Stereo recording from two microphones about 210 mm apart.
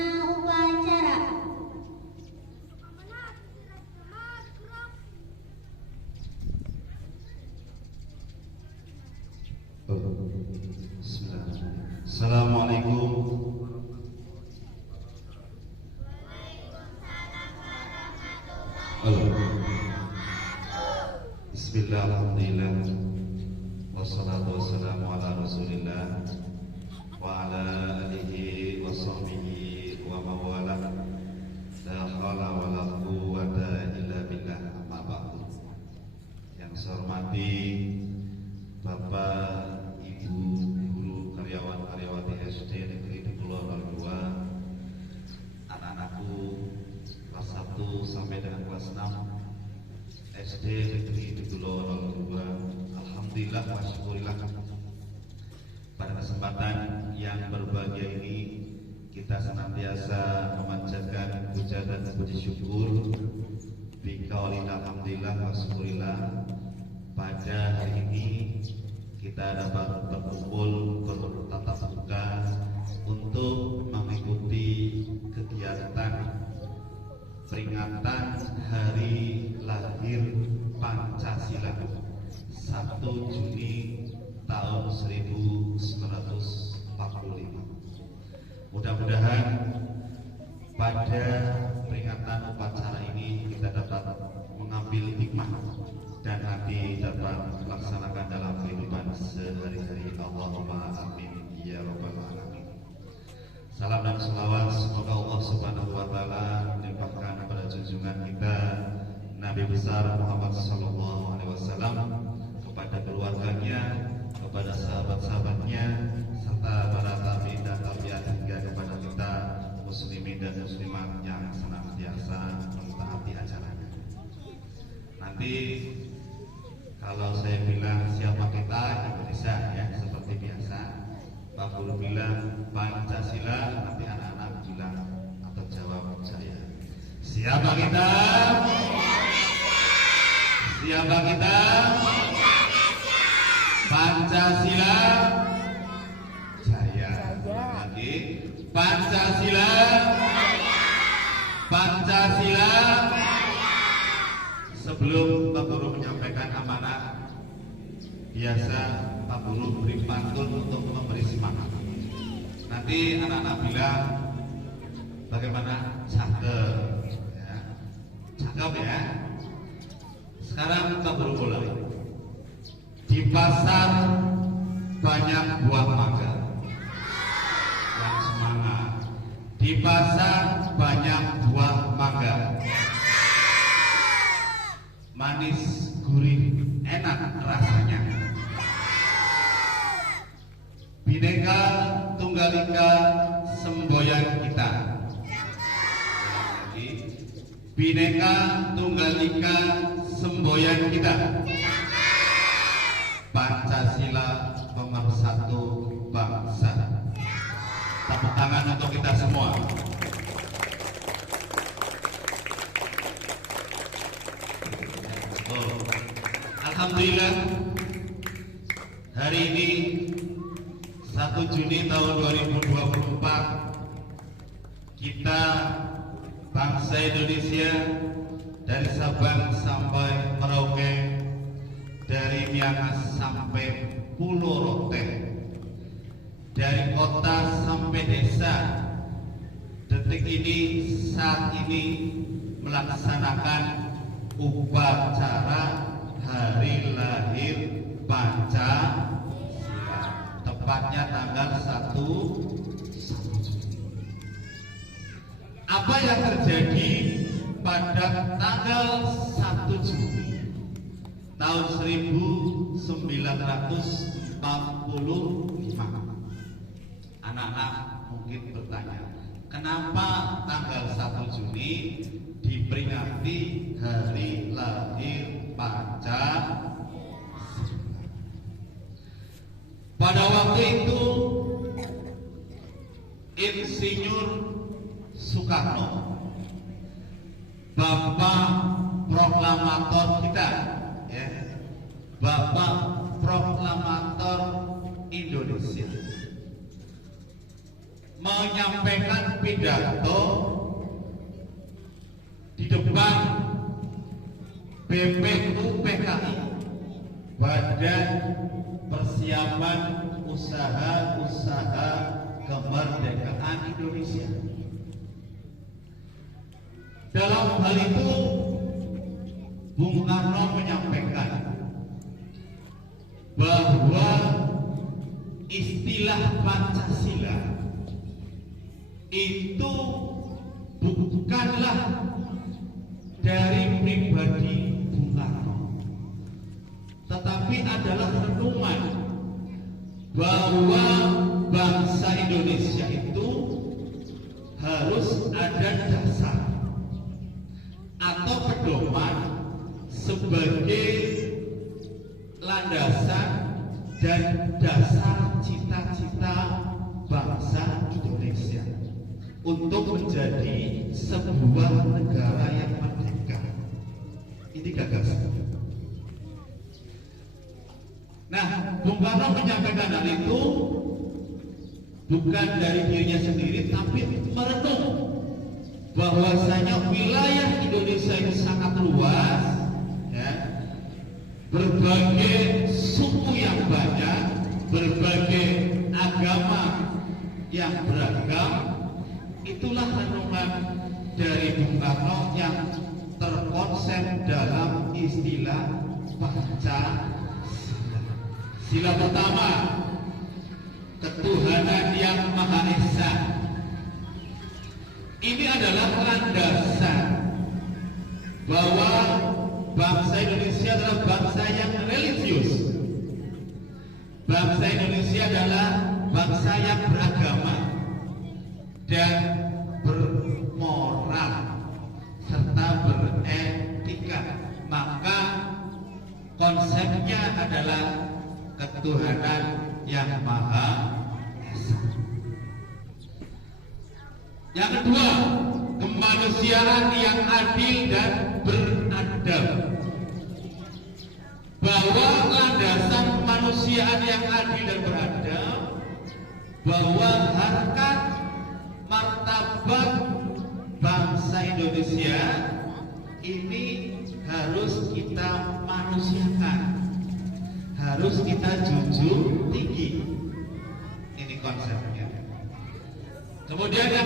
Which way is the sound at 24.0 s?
50° right (ahead or behind).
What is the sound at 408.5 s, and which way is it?
Music, 50° right (ahead or behind).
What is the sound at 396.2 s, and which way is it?
Speech, 50° right (ahead or behind).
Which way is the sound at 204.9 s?
50° right (ahead or behind).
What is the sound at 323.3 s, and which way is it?
Mantra, 50° right (ahead or behind).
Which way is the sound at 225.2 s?
50° right (ahead or behind).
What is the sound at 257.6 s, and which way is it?
Speech, 50° right (ahead or behind).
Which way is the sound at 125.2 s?
50° right (ahead or behind).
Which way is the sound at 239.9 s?
50° right (ahead or behind).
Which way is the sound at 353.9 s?
50° right (ahead or behind).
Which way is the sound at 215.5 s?
45° right (ahead or behind).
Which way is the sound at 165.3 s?
50° right (ahead or behind).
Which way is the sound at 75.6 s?
50° right (ahead or behind).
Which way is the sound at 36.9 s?
50° right (ahead or behind).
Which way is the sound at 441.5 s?
50° right (ahead or behind).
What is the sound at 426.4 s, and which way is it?
A man's voice, 50° right (ahead or behind).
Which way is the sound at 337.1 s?
50° right (ahead or behind).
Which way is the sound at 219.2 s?
50° right (ahead or behind).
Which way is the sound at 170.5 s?
50° right (ahead or behind).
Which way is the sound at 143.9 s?
50° right (ahead or behind).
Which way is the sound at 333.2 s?
50° right (ahead or behind).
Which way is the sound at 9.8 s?
50° right (ahead or behind).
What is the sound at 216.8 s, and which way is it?
A man's voice, 50° right (ahead or behind).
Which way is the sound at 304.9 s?
50° right (ahead or behind).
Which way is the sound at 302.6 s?
50° right (ahead or behind).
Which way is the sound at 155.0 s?
50° right (ahead or behind).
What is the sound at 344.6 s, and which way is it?
Chant, 50° right (ahead or behind).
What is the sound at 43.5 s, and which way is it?
Mantra, 50° right (ahead or behind).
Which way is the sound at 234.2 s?
50° right (ahead or behind).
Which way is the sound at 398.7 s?
50° right (ahead or behind).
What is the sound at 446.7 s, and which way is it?
Music, 50° right (ahead or behind).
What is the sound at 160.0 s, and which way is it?
Music, 50° right (ahead or behind).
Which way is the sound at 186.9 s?
50° right (ahead or behind).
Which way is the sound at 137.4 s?
50° right (ahead or behind).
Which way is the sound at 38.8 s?
50° right (ahead or behind).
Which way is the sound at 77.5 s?
50° right (ahead or behind).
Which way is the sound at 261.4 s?
50° right (ahead or behind).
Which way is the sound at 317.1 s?
50° right (ahead or behind).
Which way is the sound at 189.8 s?
30° right (ahead or behind).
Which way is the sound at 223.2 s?
50° right (ahead or behind).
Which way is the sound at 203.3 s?
50° right (ahead or behind).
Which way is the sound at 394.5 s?
50° right (ahead or behind).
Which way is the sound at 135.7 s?
50° right (ahead or behind).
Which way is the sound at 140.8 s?
50° right (ahead or behind).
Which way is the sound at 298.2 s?
50° right (ahead or behind).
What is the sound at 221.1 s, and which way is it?
A man's voice, 50° right (ahead or behind).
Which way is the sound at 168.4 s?
50° right (ahead or behind).